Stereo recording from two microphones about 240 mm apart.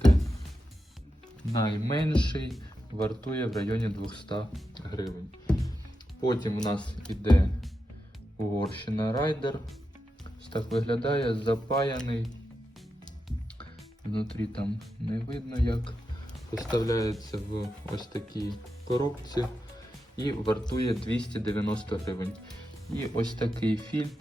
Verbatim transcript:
Найменший вартує в районі двісті гривень. Потім у нас іде Угорщина Райдер. Ось так виглядає, запаяний. Внутрі там не видно як. Поставляється в ось такій коробці і вартує двісті дев'яносто гривень. І ось такий фільтр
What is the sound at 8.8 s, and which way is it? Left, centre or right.
Speech, centre.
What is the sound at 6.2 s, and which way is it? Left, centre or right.
Speech, centre.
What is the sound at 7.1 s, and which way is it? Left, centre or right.
Speech, centre.